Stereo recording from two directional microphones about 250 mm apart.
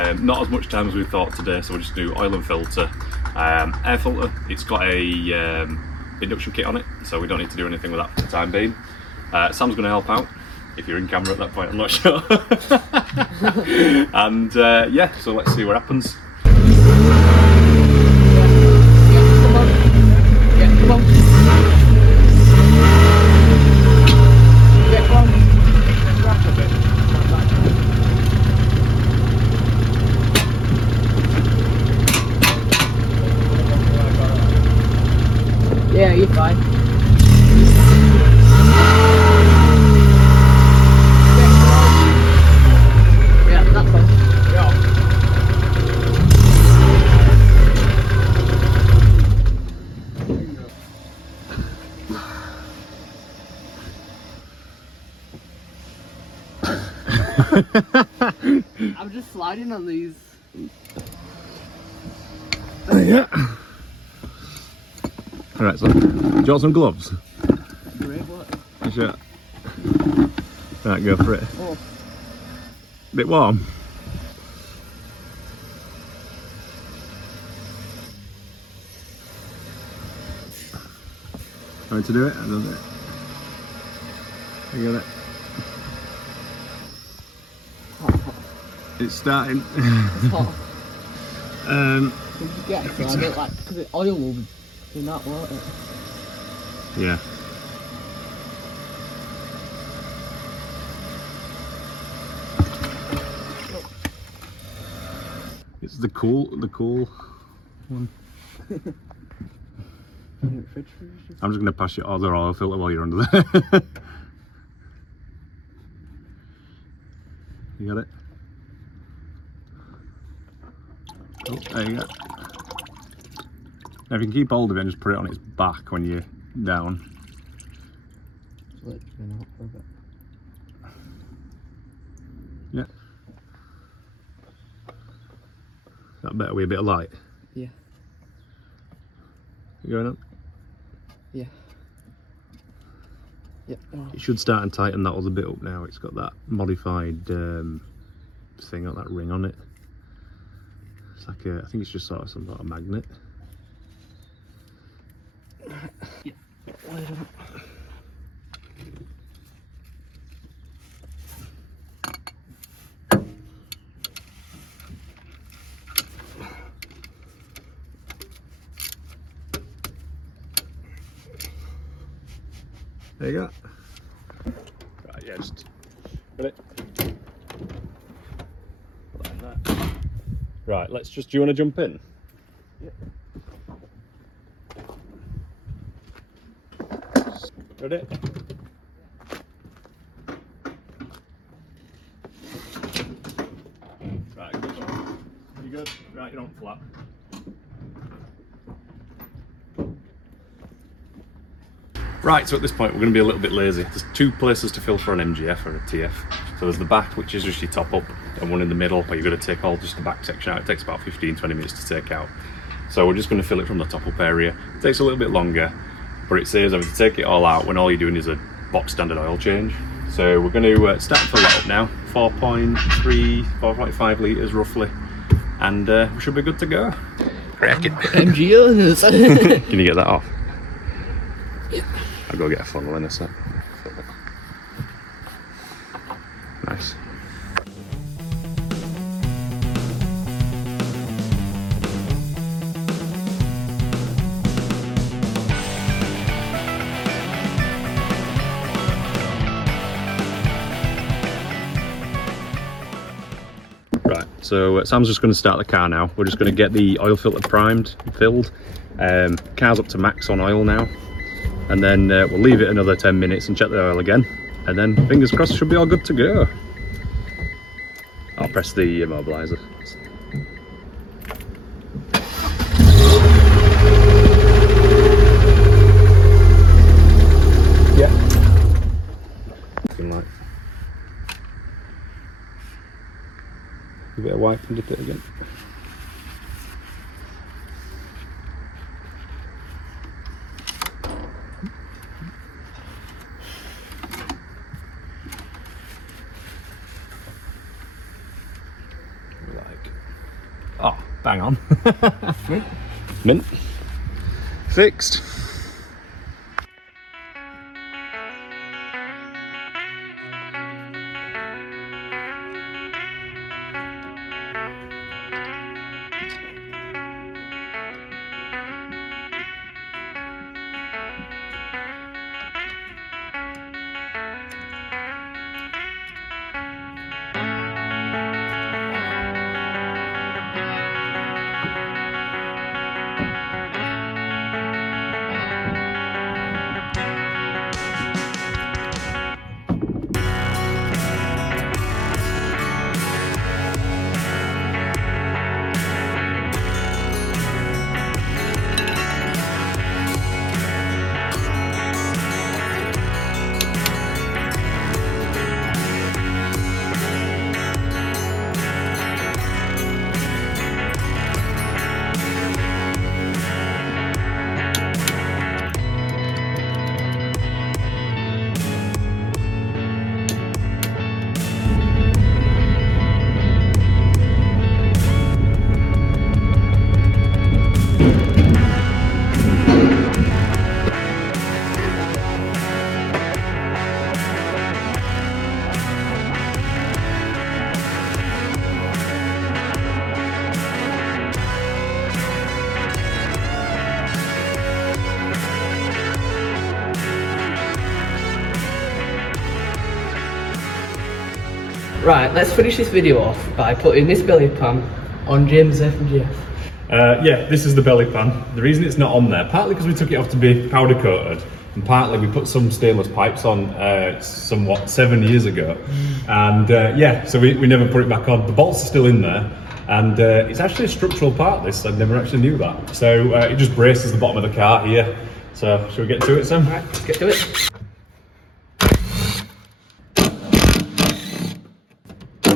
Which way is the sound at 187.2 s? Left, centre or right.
Centre.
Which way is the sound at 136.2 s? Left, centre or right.
Centre.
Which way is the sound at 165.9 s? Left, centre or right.
Centre.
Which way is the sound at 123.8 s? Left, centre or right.
Centre.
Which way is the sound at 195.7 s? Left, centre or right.
Centre.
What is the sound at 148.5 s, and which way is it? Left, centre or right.
Speech, centre.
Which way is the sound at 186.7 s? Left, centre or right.
Left.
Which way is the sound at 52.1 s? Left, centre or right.
Centre.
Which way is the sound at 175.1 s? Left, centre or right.
Centre.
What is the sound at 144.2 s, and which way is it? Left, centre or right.
Speech, centre.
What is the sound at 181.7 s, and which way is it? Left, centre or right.
Speech, centre.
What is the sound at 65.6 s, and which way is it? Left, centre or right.
Speech, centre.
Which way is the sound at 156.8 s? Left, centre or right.
Centre.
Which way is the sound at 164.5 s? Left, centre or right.
Centre.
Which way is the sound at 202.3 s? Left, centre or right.
Centre.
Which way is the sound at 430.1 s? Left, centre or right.
Centre.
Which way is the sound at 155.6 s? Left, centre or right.
Centre.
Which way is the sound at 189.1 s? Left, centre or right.
Centre.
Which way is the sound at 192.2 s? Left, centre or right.
Centre.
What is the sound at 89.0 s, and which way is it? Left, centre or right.
Speech, centre.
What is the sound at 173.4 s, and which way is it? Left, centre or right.
Speech, centre.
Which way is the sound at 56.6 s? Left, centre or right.
Centre.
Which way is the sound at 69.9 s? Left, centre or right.
Centre.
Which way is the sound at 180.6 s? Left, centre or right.
Right.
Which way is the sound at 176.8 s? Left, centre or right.
Centre.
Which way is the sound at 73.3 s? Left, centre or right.
Centre.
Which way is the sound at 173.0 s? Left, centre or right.
Centre.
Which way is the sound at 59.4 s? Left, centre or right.
Centre.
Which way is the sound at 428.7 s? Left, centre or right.
Centre.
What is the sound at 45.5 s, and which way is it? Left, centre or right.
Vehicle, centre.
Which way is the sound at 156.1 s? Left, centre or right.
Centre.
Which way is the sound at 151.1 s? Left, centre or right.
Centre.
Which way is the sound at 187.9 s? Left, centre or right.
Centre.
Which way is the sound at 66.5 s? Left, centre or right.
Right.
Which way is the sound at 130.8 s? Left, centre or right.
Centre.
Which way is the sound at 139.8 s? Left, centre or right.
Centre.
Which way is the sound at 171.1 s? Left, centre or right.
Centre.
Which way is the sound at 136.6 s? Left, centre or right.
Centre.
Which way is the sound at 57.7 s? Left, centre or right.
Right.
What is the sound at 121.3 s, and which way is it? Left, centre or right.
Speech, centre.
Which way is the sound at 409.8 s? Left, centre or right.
Centre.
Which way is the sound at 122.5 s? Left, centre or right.
Centre.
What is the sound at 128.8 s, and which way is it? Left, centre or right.
Speech, centre.